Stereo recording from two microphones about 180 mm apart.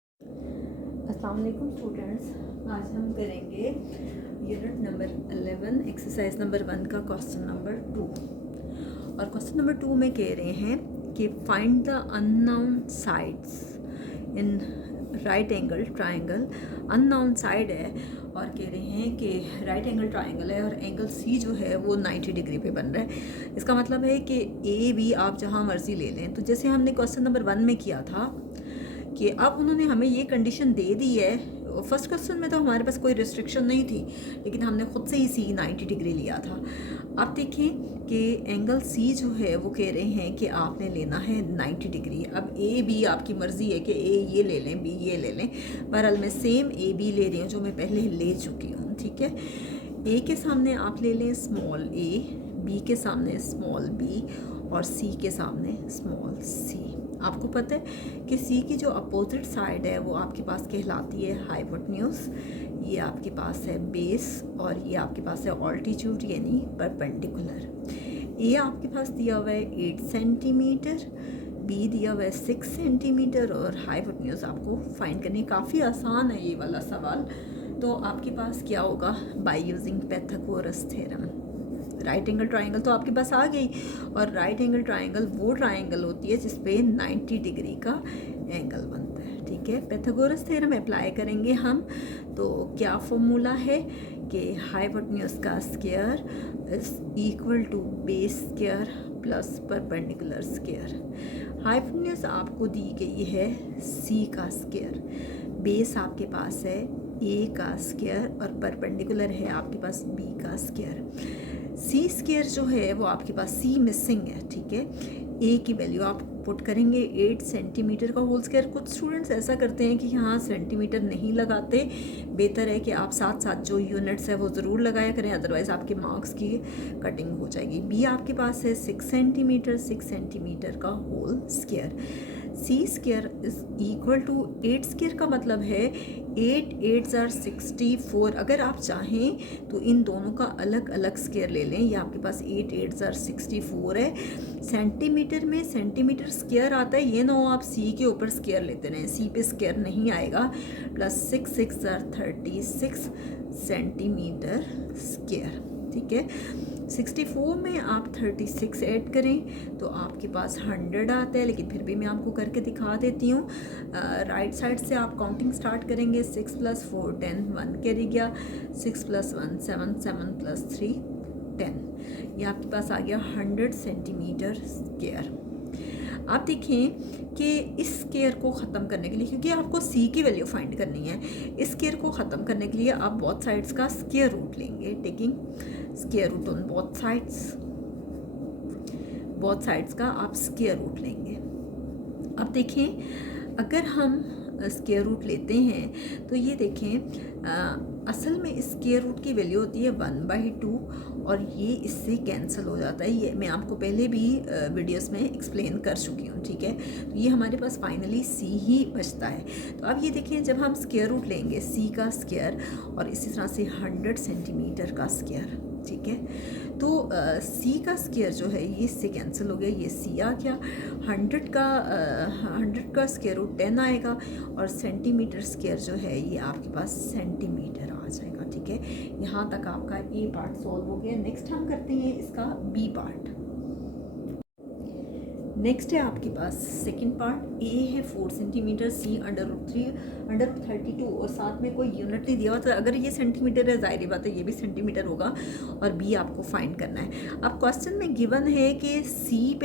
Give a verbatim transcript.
अस्सलाम वालेकुम स्टूडेंट्स, आज हम करेंगे unit number eleven exercise number one का क्वेश्चन नंबर टू। और क्वेश्चन नंबर टू में कह रहे हैं कि find the unknown sides in right angle triangle. Unknown side है और कह रहे हैं कि राइट एंगल ट्राइंगल है और एंगल सी जो है वो नाइन्टी डिग्री पे बन रहा है। इसका मतलब है कि ए बी आप जहाँ मर्जी ले लें। तो जैसे हमने क्वेश्चन नंबर वन में किया था कि अब उन्होंने हमें ये कंडीशन दे दी है। फर्स्ट क्वेश्चन में तो हमारे पास कोई रिस्ट्रिक्शन नहीं थी, लेकिन हमने ख़ुद से ही सी नाइन्टी डिग्री लिया था। अब देखें कि एंगल सी जो है वो कह रहे हैं कि आपने लेना है नाइन्टी डिग्री। अब ए बी आपकी मर्ज़ी है कि ए ये ले लें, बी ये ले लें। बहरहाल मैं सेम ए बी ले रही हूँ जो मैं पहले ले चुकी हूँ, ठीक है। ए के सामने आप ले लें स्मॉल ए, बी के सामने स्मॉल बी और सी के सामने स्मॉल सी। आपको पता है कि सी की जो अपोजिट साइड है वो आपके पास कहलाती है हाइपोटेन्यूज, ये आपके पास है बेस और ये आपके पास है ऑल्टीट्यूड यानी परपेंडिकुलर। ए आपके पास दिया हुआ है एट सेंटीमीटर, बी दिया हुआ है सिक्स सेंटीमीटर और हाइपोटेन्यूज आपको फाइंड करनी। काफ़ी आसान है ये वाला सवाल। तो आपके पास क्या होगा, by using Pythagoras theorem. Right angle triangle तो आपके पास आ गई, और राइट एंगल ट्राइंगल वो ट्राइंगल होती है जिस पे नाइन्टी डिग्री का एंगल बनता है, ठीक है। पाइथागोरस थ्योरम अप्लाई करेंगे हम। तो क्या फॉर्मूला है कि हाइपोटेन्यूज का square is equal to base square plus perpendicular square. Hypotenuse आपको दी गई है सी का स्क्वायर, बेस आपके पास है ए का स्क्वायर और परपेंडिकुलर है आपके पास बी का स्क्वायर। सी स्क्वायर जो है वो आपके पास सी मिसिंग है, ठीक है। ए की वैल्यू आप पुट करेंगे एट सेंटीमीटर का होल स्क्वायर। कुछ स्टूडेंट्स ऐसा करते हैं कि यहाँ सेंटीमीटर नहीं लगाते। बेहतर है कि आप साथ साथ जो यूनिट्स है वो ज़रूर लगाया करें, अदरवाइज़ आपके मार्क्स की कटिंग हो जाएगी। बी आपके पास है सिक्स सेंटीमीटर, सिक्स सेंटीमीटर का whole square. C square is equal to eight square का मतलब है एट एट ज़ार सिक्सटी फोर। अगर आप चाहें तो इन दोनों का अलग अलग स्क्वायर ले लें। ये आपके पास एट एट ज़ार सिक्सटी फोर है। सेंटीमीटर में सेंटीमीटर स्क्वायर आता है, ये ना हो आप सी के ऊपर स्क्वायर लेते रहें, सी पे स्क्वायर नहीं आएगा। प्लस सिक्स सिक्स ज़ार थर्टी सिक्स सेंटीमीटर स्क्वायर, ठीक है। सिक्सटी फोर में आप थर्टी सिक्स ऐड करें तो आपके पास हंड्रेड आता है, लेकिन फिर भी मैं आपको करके दिखा देती हूँ। राइट साइड से आप काउंटिंग स्टार्ट करेंगे। Six plus four ten, one carry गया। Six plus one seven, seven plus three ten. ये आपके पास आ गया हंड्रेड सेंटीमीटर स्क्वायर। आप देखें कि इस स्क्वायर को ख़त्म करने के लिए, क्योंकि आपको सी की वैल्यू फाइंड करनी है, इस स्क्वायर को ख़त्म करने के लिए आप बोथ साइड्स का स्क्वायर रूट लेंगे। Taking square root on both sides, both sides का आप स्क्वायर रूट लेंगे। अब देखें अगर हम स्क्वायर रूट लेते हैं तो ये देखें आ, असल में स्क्वायर रूट की वैल्यू होती है वन बाई टू और ये इससे कैंसिल हो जाता है। ये मैं आपको पहले भी वीडियोस में एक्सप्लेन कर चुकी हूँ, ठीक है। तो ये हमारे पास फाइनली सी ही बचता है। तो अब ये देखें जब हम स्क्वायर रूट लेंगे सी का स्क्वायर और इसी तरह से हंड्रेड सेंटीमीटर का स्क्वायर, ठीक है। तो सी का स्क्वायर जो है ये इससे कैंसिल हो गया, ये सी आ गया। हंड्रेड का हंड्रेड का स्क्वायर रूट टेन आएगा और सेंटीमीटर स्क्वायर जो है ये आपके पास सेंटीमीटर आ जाएगा, ठीक है। यहाँ तक आपका ए पार्ट सॉल्व हो गया। नेक्स्ट हम करते हैं इसका बी पार्ट। नेक्स्ट है आपके पास सेकंड पार्ट। ए है फोर सेंटीमीटर, सी under root three under root thirty two और साथ में कोई यूनिट नहीं दिया हुआ। तो अगर ये सेंटीमीटर है ज़ाहिर बात है ये भी सेंटीमीटर होगा और बी आपको फाइंड करना है। अब क्वेश्चन में गिवन है कि सी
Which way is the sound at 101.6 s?
90° left.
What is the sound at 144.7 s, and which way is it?
A woman's voice, 90° left.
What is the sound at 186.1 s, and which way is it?
A woman's voice, 90° left.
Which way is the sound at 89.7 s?
85° left.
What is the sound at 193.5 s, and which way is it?
A woman's voice, 85° left.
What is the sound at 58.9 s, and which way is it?
A woman's voice, 90° left.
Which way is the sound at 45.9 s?
85° left.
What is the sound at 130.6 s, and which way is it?
A woman's voice, 90° left.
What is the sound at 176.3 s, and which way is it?
A woman's voice, 75° left (ahead or behind).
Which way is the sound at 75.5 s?
80° left.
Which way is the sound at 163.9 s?
90° left.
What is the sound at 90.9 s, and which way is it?
A woman's voice, 90° left.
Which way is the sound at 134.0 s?
80° left.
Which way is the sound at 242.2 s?
85° left.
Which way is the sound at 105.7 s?
90° left.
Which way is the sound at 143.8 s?
75° left (ahead or behind).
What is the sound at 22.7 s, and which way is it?
A woman's voice, 90° left.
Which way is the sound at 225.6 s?
75° left (ahead or behind).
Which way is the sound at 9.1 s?
90° left.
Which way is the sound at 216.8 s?
90° left.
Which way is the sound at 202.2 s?
75° left (ahead or behind).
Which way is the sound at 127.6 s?
85° left.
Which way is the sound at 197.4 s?
90° left.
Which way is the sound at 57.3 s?
80° left.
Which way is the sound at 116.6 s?
80° left.